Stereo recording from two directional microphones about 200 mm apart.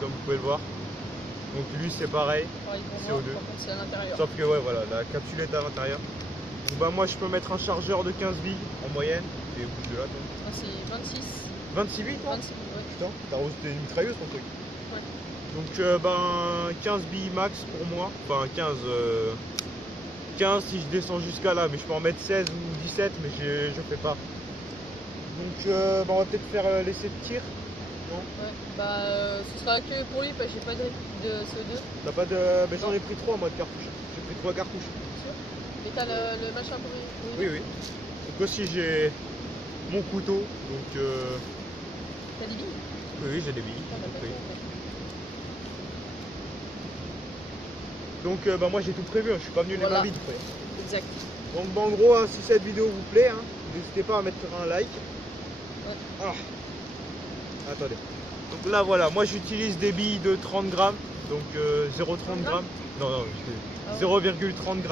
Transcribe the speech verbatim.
comme vous pouvez le voir. Donc lui c'est pareil, ouais, C O deux, c'est à l'intérieur. Sauf que ouais voilà, la capsule est à l'intérieur. Donc bah moi je peux mettre un chargeur de quinze billes en moyenne. Et au bout de là, ah, c'est vingt-six. vingt-six billes toi? vingt-six billes, ouais. Putain, t'as une mitrailleuse ton truc. Ouais. Donc euh, ben quinze billes max pour moi. Enfin quinze, euh, quinze si je descends jusqu'à là, mais je peux en mettre seize ou dix-sept, mais je, je fais pas. Donc euh, ben, on va peut-être faire euh, l'essai de tir. Non ouais, bah euh, ce sera que pour lui parce que j'ai pas de, de C O deux. T'as pas de. Bah, j'en ai pris trois moi de cartouches. J'ai pris trois cartouches. Sûr? Et t'as le, le machin pour lui? Oui, oui. Donc aussi j'ai mon couteau. Donc. Euh... T'as des billes? Oui, oui, j'ai des billes. Ah, bah, oui. Donc euh, bah, moi j'ai tout prévu, hein. Je suis pas venu les mains vides. Exact. Donc bah, en gros, hein, si cette vidéo vous plaît, hein, n'hésitez pas à mettre un like. Ouais. Ah. Attendez. Donc là voilà, moi j'utilise des billes de trente grammes, donc euh, zéro virgule trente grammes. Non, non, ah ouais. zéro virgule trente grammes.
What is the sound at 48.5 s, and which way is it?
Speech, 5° right (ahead or behind).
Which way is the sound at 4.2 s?
5° right (ahead or behind).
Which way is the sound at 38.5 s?
5° right (ahead or behind).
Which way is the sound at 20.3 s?
10° right (ahead or behind).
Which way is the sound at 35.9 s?
20° left (ahead or behind).